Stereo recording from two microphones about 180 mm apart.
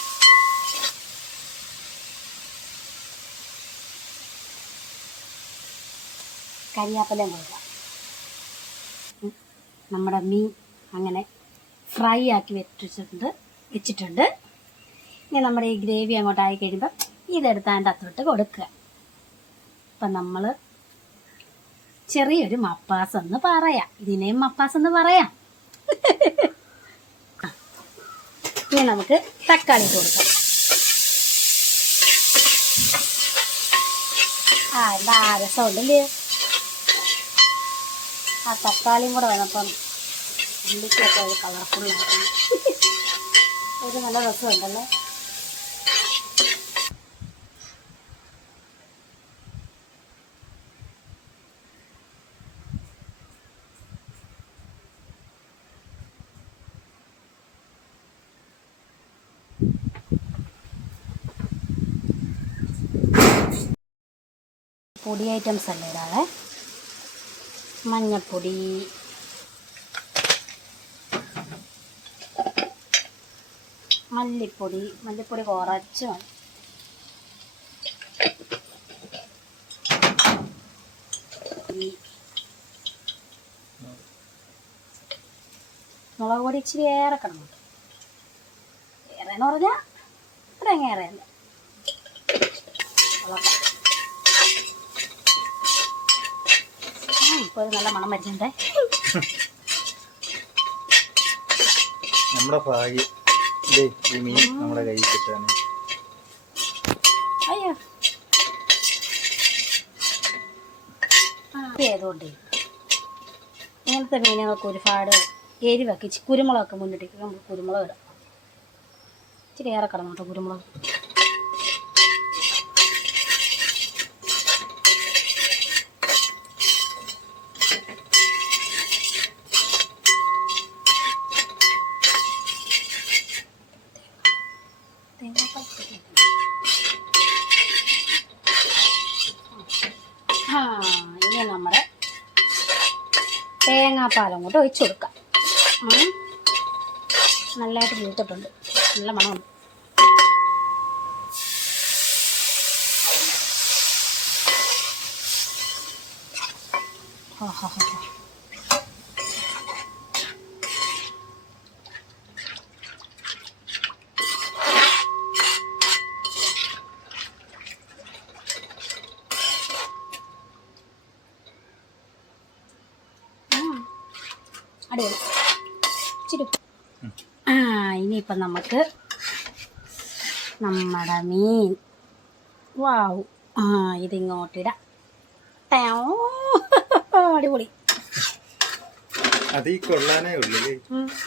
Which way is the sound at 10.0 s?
20° left (ahead or behind).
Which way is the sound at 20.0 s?
20° left (ahead or behind).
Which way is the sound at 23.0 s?
10° right (ahead or behind).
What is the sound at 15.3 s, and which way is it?
Speech, 20° left (ahead or behind).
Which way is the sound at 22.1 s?
Centre (ahead or behind).